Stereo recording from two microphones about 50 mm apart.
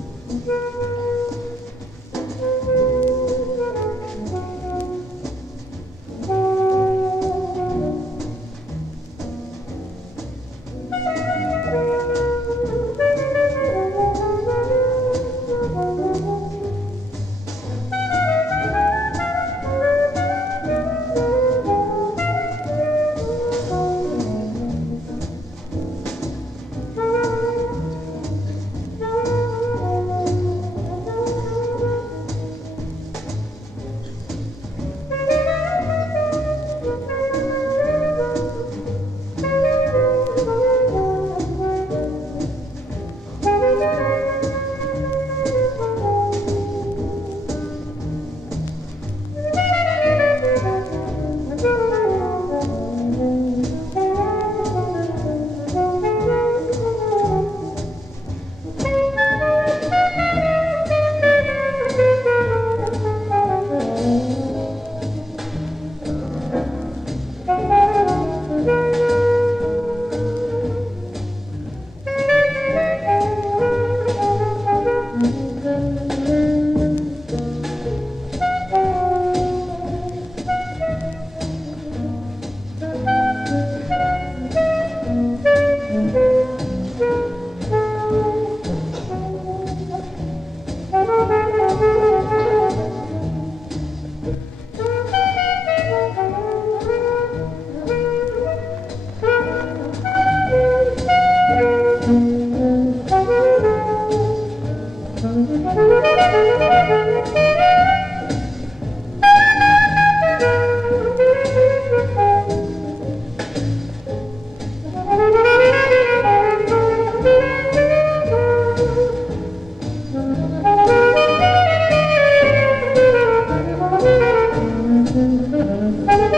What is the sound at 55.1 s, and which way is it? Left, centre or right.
Music, centre.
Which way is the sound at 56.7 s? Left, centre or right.
Centre.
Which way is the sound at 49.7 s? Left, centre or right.
Centre.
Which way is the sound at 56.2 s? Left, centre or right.
Centre.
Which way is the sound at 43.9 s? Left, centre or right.
Left.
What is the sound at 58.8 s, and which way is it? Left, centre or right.
Music, centre.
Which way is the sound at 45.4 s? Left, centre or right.
Centre.